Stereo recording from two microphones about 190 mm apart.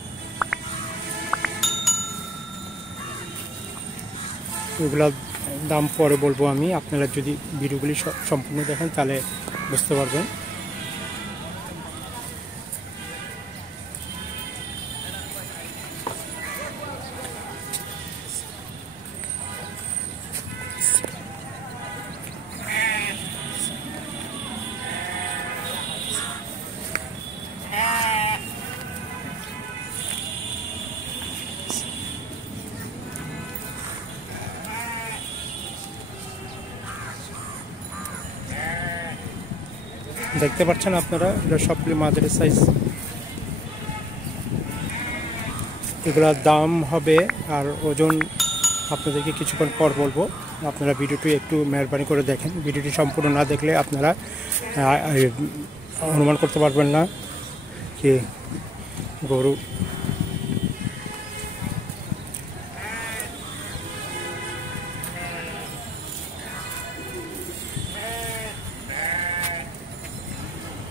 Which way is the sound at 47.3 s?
5° right (ahead or behind).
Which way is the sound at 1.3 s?
Centre (ahead or behind).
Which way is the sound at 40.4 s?
5° right (ahead or behind).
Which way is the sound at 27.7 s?
30° left (ahead or behind).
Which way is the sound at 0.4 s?
Centre (ahead or behind).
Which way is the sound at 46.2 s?
Centre (ahead or behind).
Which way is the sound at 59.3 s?
5° right (ahead or behind).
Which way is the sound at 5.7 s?
5° right (ahead or behind).